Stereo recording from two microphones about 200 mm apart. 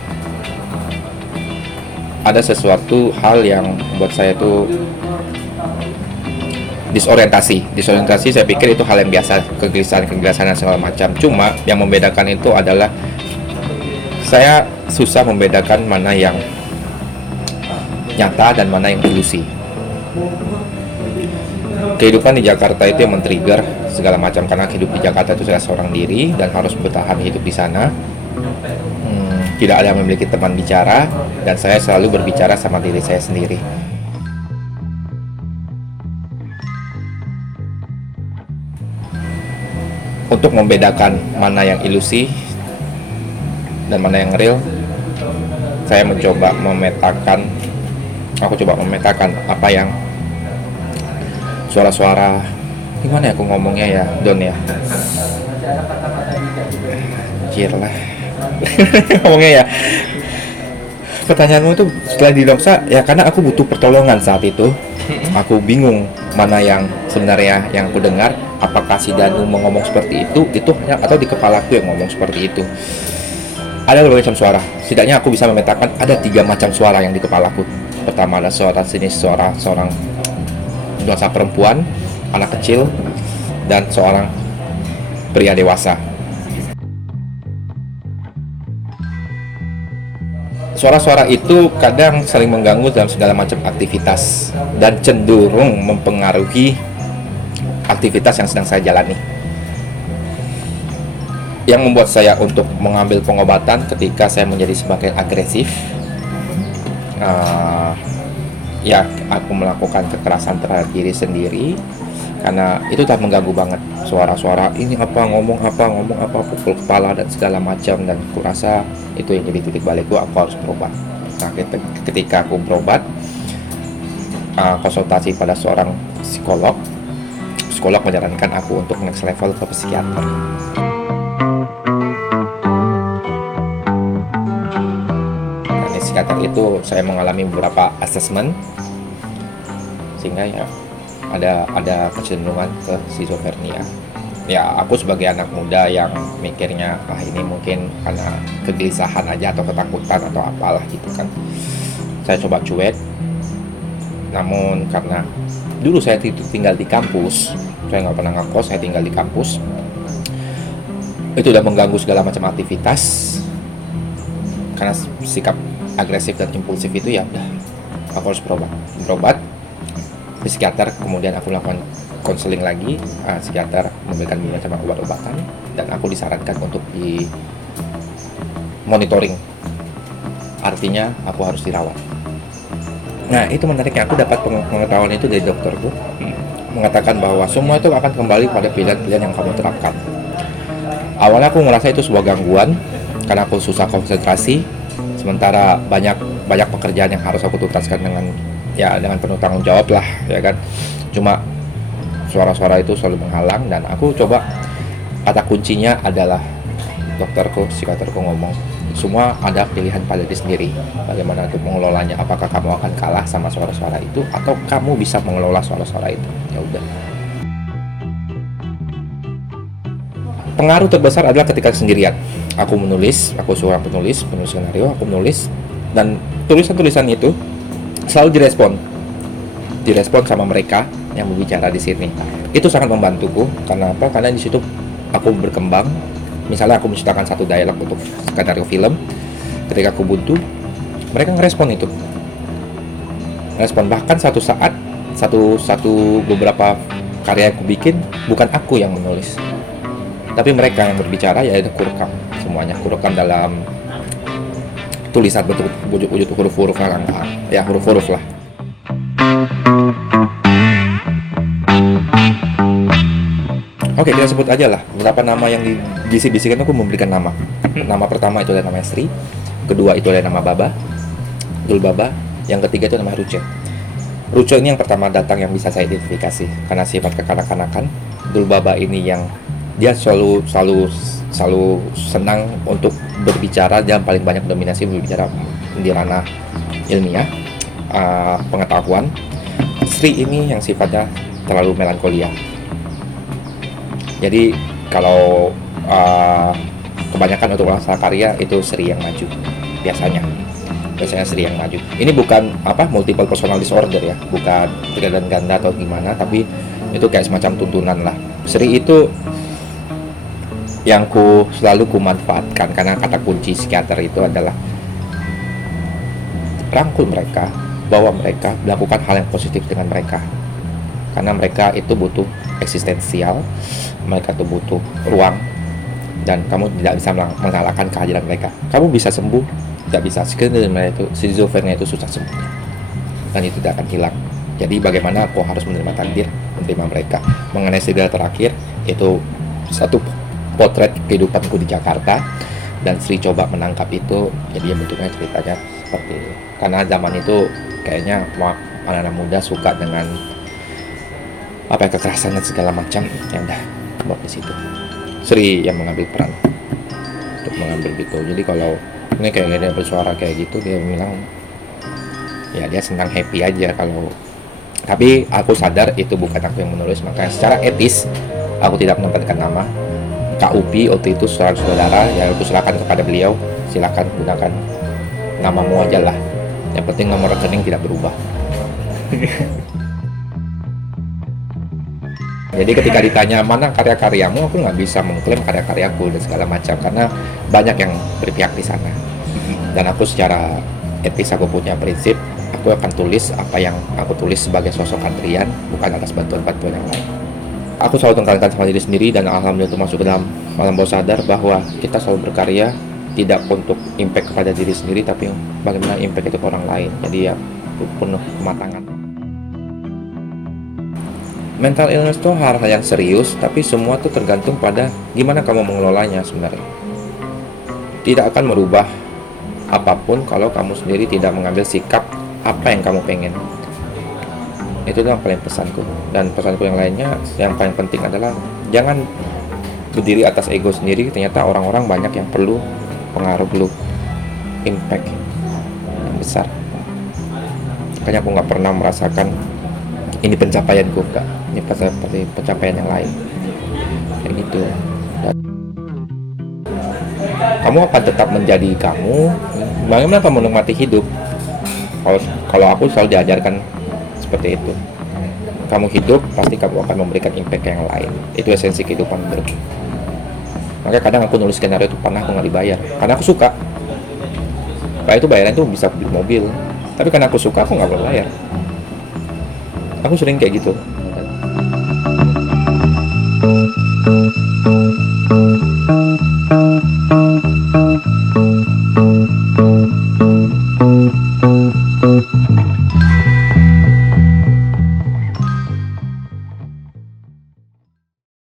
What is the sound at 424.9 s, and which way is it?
Speech, 45° left (ahead or behind).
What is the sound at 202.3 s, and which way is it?
A man's voice, 40° left (ahead or behind).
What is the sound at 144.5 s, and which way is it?
Speech, 40° left (ahead or behind).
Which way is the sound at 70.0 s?
45° left (ahead or behind).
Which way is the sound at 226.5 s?
40° left (ahead or behind).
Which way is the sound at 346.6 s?
45° left (ahead or behind).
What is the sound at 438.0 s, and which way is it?
Speech, 40° left (ahead or behind).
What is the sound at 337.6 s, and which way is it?
Speech, 40° left (ahead or behind).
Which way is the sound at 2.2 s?
40° left (ahead or behind).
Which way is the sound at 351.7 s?
40° left (ahead or behind).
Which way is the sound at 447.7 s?
40° left (ahead or behind).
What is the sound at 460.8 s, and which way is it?
A man's voice, 40° left (ahead or behind).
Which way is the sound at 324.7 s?
35° left (ahead or behind).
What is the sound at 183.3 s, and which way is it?
Speech, 40° left (ahead or behind).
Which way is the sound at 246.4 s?
40° left (ahead or behind).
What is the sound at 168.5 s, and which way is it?
Speech, 40° left (ahead or behind).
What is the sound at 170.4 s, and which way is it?
Speech, 40° left (ahead or behind).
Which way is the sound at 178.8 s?
40° left (ahead or behind).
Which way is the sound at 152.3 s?
40° left (ahead or behind).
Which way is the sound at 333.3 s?
40° left (ahead or behind).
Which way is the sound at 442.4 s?
40° left (ahead or behind).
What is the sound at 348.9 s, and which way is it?
Speech, 40° left (ahead or behind).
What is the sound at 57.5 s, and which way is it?
Speech, 45° left (ahead or behind).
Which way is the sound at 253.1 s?
45° left (ahead or behind).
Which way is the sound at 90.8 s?
40° left (ahead or behind).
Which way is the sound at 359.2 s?
45° left (ahead or behind).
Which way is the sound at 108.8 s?
45° left (ahead or behind).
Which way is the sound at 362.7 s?
45° left (ahead or behind).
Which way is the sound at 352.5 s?
45° left (ahead or behind).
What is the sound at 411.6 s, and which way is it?
Speech, 45° left (ahead or behind).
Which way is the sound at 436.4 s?
45° left (ahead or behind).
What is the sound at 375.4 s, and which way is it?
Speech, 35° left (ahead or behind).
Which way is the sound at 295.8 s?
40° left (ahead or behind).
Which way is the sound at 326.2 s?
40° left (ahead or behind).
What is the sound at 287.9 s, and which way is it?
Speech, 45° left (ahead or behind).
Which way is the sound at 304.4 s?
40° left (ahead or behind).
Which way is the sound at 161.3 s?
40° left (ahead or behind).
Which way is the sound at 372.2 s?
40° left (ahead or behind).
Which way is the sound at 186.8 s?
45° left (ahead or behind).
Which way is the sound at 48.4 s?
45° left (ahead or behind).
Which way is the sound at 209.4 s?
40° left (ahead or behind).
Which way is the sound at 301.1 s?
45° left (ahead or behind).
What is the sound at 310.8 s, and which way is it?
Speech, 45° left (ahead or behind).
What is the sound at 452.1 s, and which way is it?
A man's voice, 40° left (ahead or behind).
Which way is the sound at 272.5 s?
40° left (ahead or behind).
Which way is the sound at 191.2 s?
40° left (ahead or behind).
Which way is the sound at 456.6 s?
40° left (ahead or behind).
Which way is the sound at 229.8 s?
40° left (ahead or behind).